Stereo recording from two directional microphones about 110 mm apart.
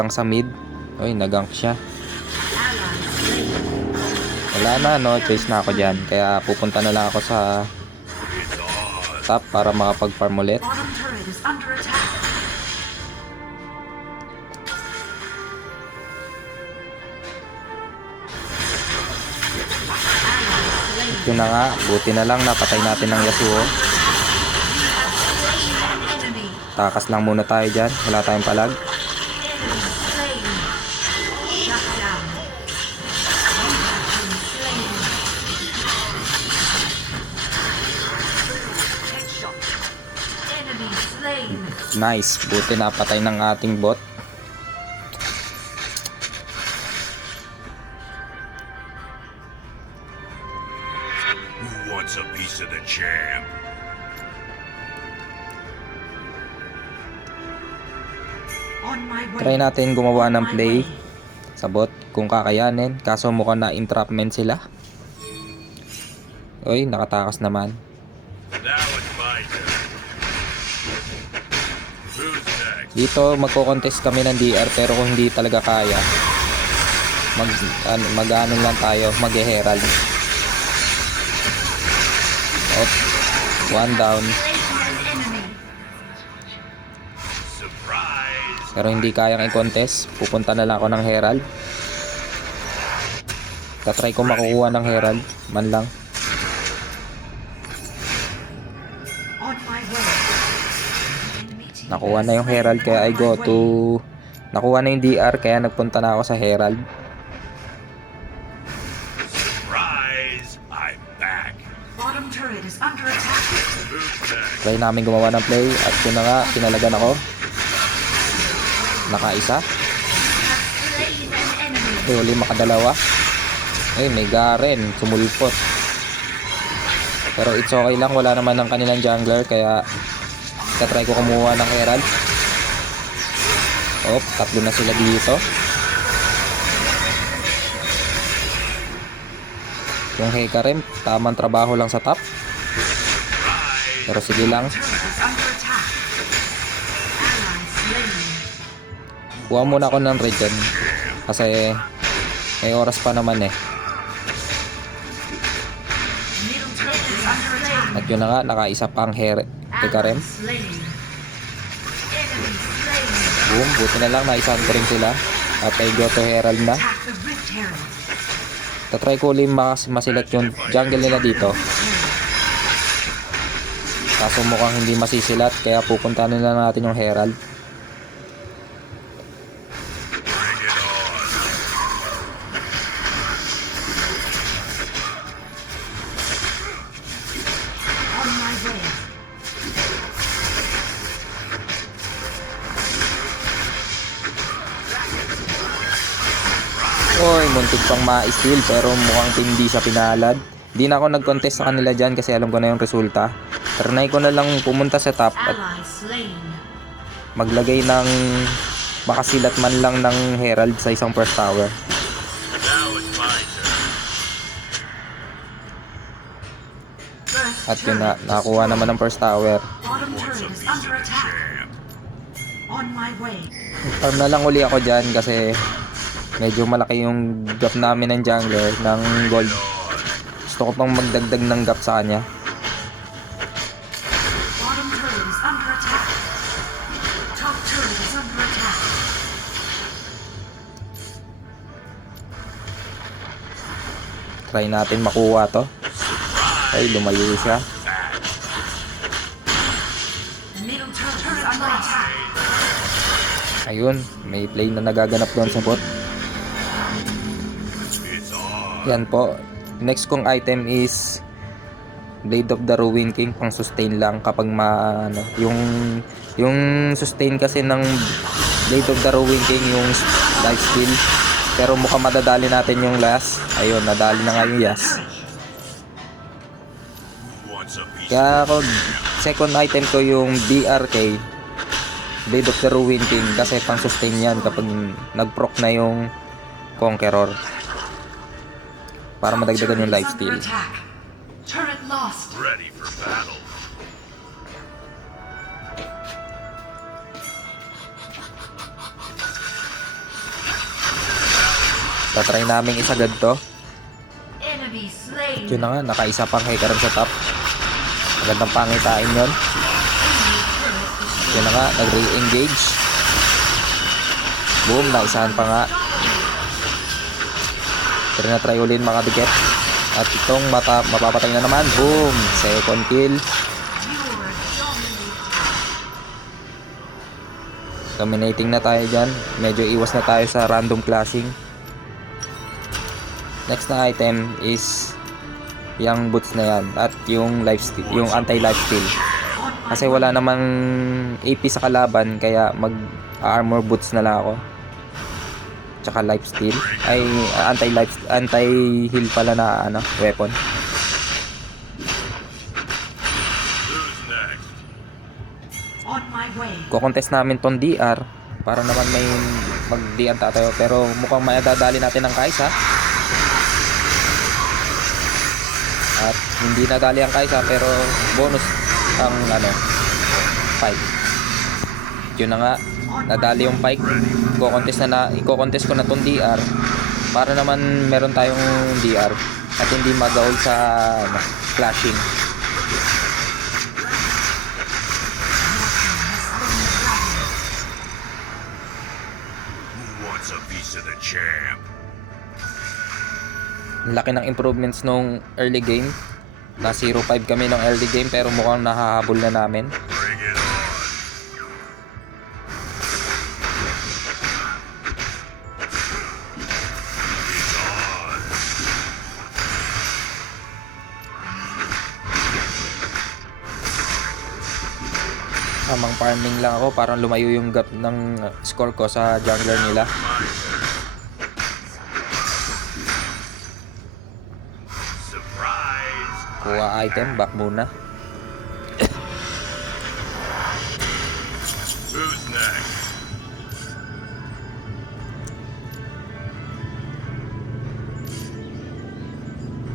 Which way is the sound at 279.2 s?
30° right (ahead or behind).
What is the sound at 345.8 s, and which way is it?
Speech, 30° right (ahead or behind).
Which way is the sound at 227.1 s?
20° right (ahead or behind).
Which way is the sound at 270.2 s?
35° right (ahead or behind).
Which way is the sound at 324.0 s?
40° left (ahead or behind).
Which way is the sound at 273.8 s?
35° right (ahead or behind).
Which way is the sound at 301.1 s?
45° left (ahead or behind).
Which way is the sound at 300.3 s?
45° left (ahead or behind).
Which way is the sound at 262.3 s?
30° right (ahead or behind).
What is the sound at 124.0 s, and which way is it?
Speech, 50° right (ahead or behind).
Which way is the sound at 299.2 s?
45° left (ahead or behind).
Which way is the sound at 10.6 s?
20° right (ahead or behind).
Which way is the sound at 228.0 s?
30° right (ahead or behind).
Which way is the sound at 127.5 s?
40° right (ahead or behind).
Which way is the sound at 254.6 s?
30° right (ahead or behind).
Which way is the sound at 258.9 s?
40° right (ahead or behind).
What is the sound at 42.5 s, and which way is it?
Speech, 45° right (ahead or behind).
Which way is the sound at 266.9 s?
20° right (ahead or behind).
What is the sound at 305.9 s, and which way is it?
Speech, 35° right (ahead or behind).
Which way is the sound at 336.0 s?
30° right (ahead or behind).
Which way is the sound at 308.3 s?
30° right (ahead or behind).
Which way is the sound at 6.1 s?
35° right (ahead or behind).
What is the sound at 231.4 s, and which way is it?
Speech, 20° right (ahead or behind).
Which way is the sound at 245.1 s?
10° right (ahead or behind).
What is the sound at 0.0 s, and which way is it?
Speech, 30° right (ahead or behind).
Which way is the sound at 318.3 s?
30° right (ahead or behind).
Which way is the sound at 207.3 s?
20° right (ahead or behind).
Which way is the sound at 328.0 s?
35° right (ahead or behind).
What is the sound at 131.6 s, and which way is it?
Speech, 40° right (ahead or behind).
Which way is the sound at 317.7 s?
45° left (ahead or behind).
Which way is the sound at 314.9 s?
30° right (ahead or behind).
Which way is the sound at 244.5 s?
30° right (ahead or behind).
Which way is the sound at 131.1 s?
25° right (ahead or behind).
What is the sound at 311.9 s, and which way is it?
Speech, 35° right (ahead or behind).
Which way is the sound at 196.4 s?
25° left (ahead or behind).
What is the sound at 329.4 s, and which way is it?
Speech, 35° right (ahead or behind).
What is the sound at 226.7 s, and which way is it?
Speech, 35° right (ahead or behind).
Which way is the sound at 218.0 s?
30° right (ahead or behind).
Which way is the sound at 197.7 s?
25° right (ahead or behind).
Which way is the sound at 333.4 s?
35° right (ahead or behind).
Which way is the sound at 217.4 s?
25° right (ahead or behind).